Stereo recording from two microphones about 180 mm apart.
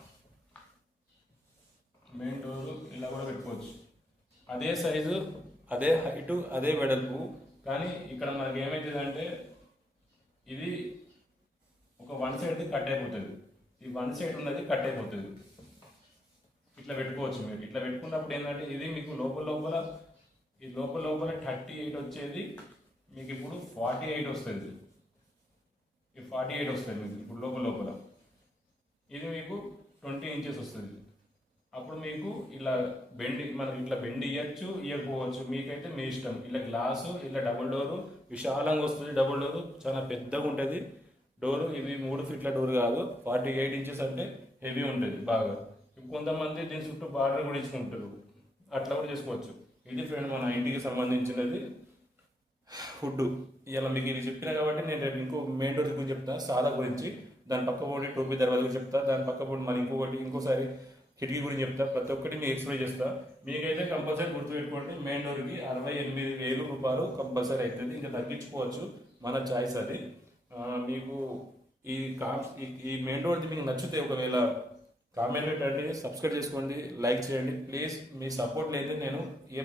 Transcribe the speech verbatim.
Main door ఇలా కూడా పెట్టుకోవచ్చు. అదే సైజు, అదే హైటు, అదే వెడల్పు. కానీ ఇక్కడ మనకి ఏమవుతుందంటే ఇది ఒక వన్ సైడ్ది కట్ అయిపోతుంది. ఈ వన్ సైడ్ ఉన్నది కట్ అయిపోతుంది. ఇట్లా పెట్టుకోవచ్చు మీరు. ఇట్లా పెట్టుకున్నప్పుడు ఏంటంటే ఇది మీకు లోపల లోపల ఈ లోపల లోపల థర్టీ ఎయిట్ వచ్చేది మీకు ఇప్పుడు ఫార్టీ ఎయిట్ వస్తుంది. ఈ ఫార్టీ ఎయిట్ వస్తుంది మీకు ఇప్పుడు లోపల లోపల. ఇది మీకు ట్వంటీ ఇంచెస్ వస్తుంది. అప్పుడు మీకు ఇలా బెండ్ మనం ఇట్లా బెండ్ ఇవ్వచ్చు, ఇవ్వకపోవచ్చు, మీకైతే మీ ఇష్టం. ఇలా గ్లాసు, ఇలా డబుల్ డోరు విశాలంగా వస్తుంది. డబుల్ డోరు చాలా పెద్దగా ఉంటుంది డోరు. ఇవి మూడు ఫీట్ల డోర్ కాదు, ఫార్టీ ఎయిట్ ఇంచెస్ అంటే హెవీ ఉంటుంది బాగా. కొంతమంది దీని చుట్టూ బార్డర్ కూడా ఇచ్చుకుంటారు, అట్లా కూడా చేసుకోవచ్చు. ఇది ఫ్రెండ్ మన ఇంటికి సంబంధించినది ఫుడ్. ఇలా మీకు ఇది చెప్పినా కాబట్టి నేను రేపు ఇంకో మెయిన్ డోర్ గురించి చెప్తాను, సాదా గురించి. దాని పక్క పోటీ టోపీ దర్వాజా గురించి చెప్తా. దాని పక్క పోటీ మరి ఇంకొకటి ఇంకోసారి కిటికీ గురించి చెప్తా. ప్రతి ఒక్కటి మీకు ఎక్స్ప్లెయిన్ చేస్తా. మీకైతే కంపల్సరీ గుర్తుపెట్టుకోండి, మెయిన్ డోర్కి అరవై ఎనిమిది వేలు రూపాయలు కంపల్సరీ అవుతుంది. ఇంకా తగ్గించుకోవచ్చు, మన చాయిస్ అది. మీకు ఈ కా ఈ మెయిన్ డోర్ది మీకు నచ్చితే ఒకవేళ కామెంట్ పెట్టండి, సబ్స్క్రైబ్ చేసుకోండి, లైక్ చేయండి ప్లీజ్. మీ సపోర్ట్ లేదు నేను ఏ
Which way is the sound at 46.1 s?
Centre (ahead or behind).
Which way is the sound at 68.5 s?
15° right (ahead or behind).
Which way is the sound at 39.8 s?
5° right (ahead or behind).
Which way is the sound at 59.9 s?
15° right (ahead or behind).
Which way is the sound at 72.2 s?
15° right (ahead or behind).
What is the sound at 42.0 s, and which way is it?
A man's voice, 10° right (ahead or behind).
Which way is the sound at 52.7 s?
20° right (ahead or behind).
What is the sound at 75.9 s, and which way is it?
A man's voice, 20° right (ahead or behind).